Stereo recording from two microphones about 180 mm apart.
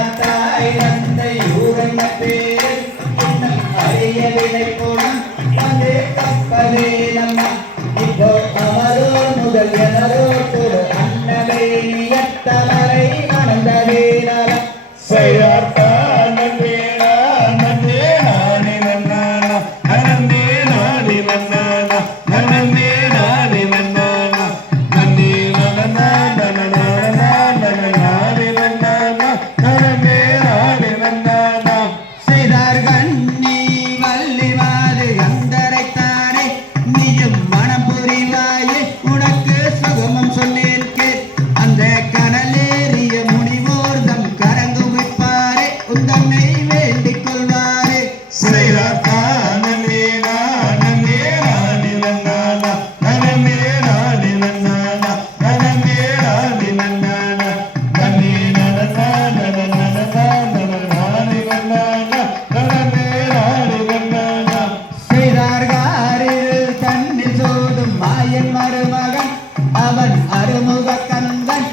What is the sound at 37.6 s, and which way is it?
Music, 10° left (ahead or behind).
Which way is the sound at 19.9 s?
30° left (ahead or behind).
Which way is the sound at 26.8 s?
20° left (ahead or behind).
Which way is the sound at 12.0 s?
45° left (ahead or behind).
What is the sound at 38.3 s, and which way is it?
Music, 30° left (ahead or behind).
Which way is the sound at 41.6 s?
25° left (ahead or behind).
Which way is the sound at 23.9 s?
25° left (ahead or behind).